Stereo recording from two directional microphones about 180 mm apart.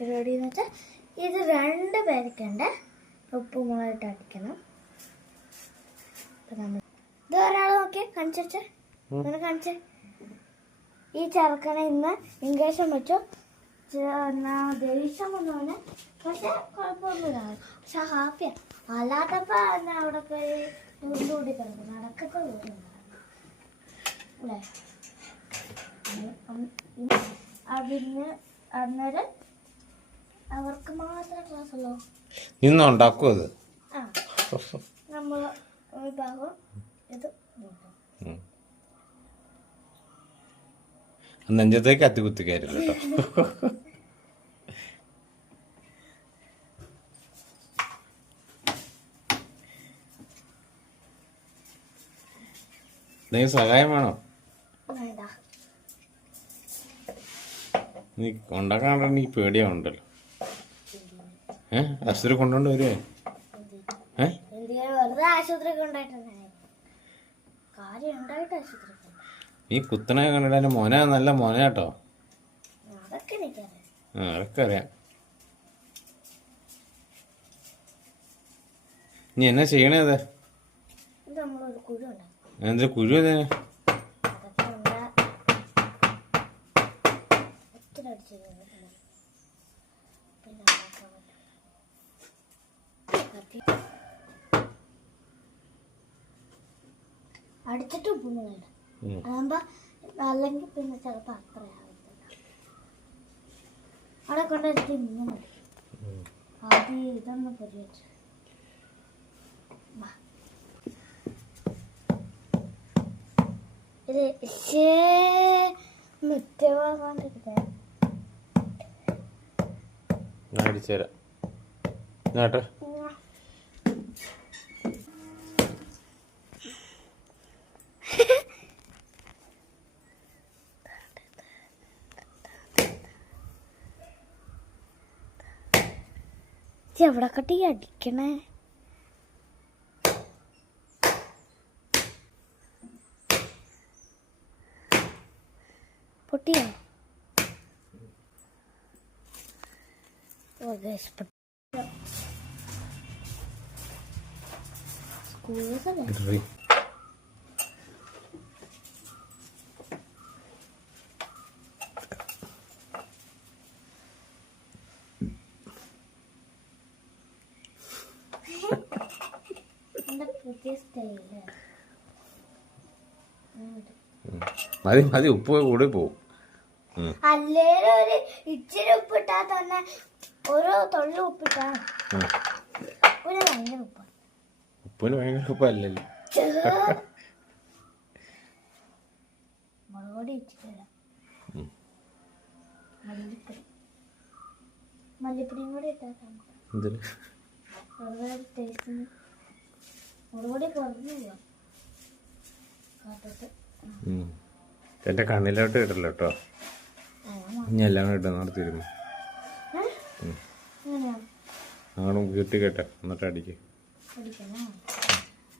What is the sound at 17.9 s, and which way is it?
Child singing, 45° right (ahead or behind).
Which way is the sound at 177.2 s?
10° right (ahead or behind).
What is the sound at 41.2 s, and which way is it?
A man's voice, 35° right (ahead or behind).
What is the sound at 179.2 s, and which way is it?
Speech, 20° right (ahead or behind).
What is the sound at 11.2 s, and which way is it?
A child's voice, 10° right (ahead or behind).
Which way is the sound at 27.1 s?
Centre (ahead or behind).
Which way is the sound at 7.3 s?
25° right (ahead or behind).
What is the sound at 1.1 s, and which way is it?
A child's voice, 20° right (ahead or behind).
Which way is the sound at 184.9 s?
25° right (ahead or behind).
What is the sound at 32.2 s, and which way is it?
Speech, 35° right (ahead or behind).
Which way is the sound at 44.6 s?
35° right (ahead or behind).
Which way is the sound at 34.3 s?
40° right (ahead or behind).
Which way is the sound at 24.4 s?
20° right (ahead or behind).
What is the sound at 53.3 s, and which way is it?
Speech, 35° right (ahead or behind).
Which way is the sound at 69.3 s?
40° right (ahead or behind).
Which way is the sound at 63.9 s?
35° right (ahead or behind).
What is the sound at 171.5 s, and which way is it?
Child singing, 15° right (ahead or behind).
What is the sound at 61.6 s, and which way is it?
Speech, 35° right (ahead or behind).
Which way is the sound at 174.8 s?
25° right (ahead or behind).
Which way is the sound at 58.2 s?
35° right (ahead or behind).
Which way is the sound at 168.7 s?
5° right (ahead or behind).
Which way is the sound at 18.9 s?
20° right (ahead or behind).